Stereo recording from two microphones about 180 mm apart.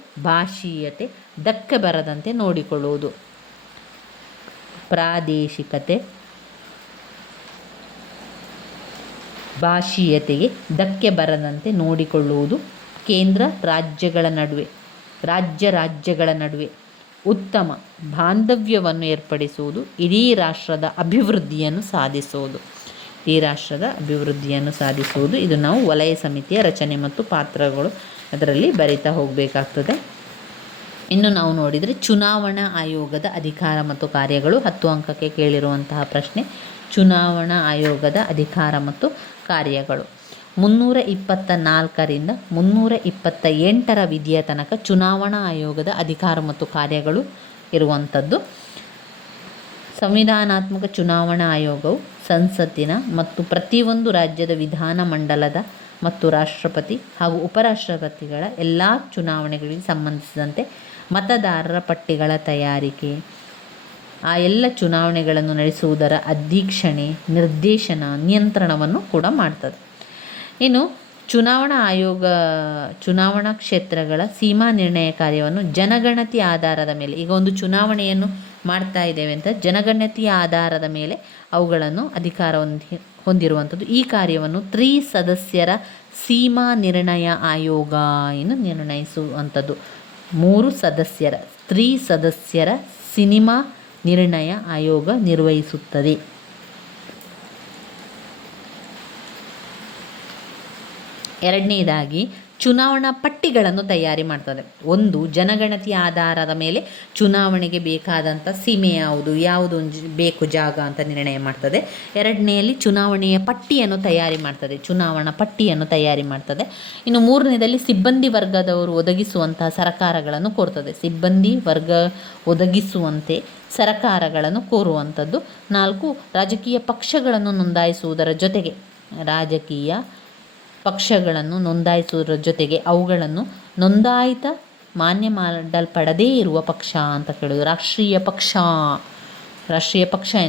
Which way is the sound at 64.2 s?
50° left (ahead or behind).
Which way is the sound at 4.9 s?
45° left (ahead or behind).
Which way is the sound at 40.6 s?
40° left (ahead or behind).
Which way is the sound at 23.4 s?
40° left (ahead or behind).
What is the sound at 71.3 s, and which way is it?
Speech, 45° left (ahead or behind).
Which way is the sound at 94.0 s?
50° left (ahead or behind).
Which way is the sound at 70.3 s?
45° left (ahead or behind).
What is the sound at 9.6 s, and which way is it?
A woman's voice, 45° left (ahead or behind).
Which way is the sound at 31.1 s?
35° left (ahead or behind).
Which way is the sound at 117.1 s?
25° left (ahead or behind).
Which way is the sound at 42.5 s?
45° left (ahead or behind).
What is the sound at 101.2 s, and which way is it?
Speech, 50° left (ahead or behind).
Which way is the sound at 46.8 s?
40° left (ahead or behind).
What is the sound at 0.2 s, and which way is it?
A woman's voice, 50° left (ahead or behind).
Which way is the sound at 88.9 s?
45° left (ahead or behind).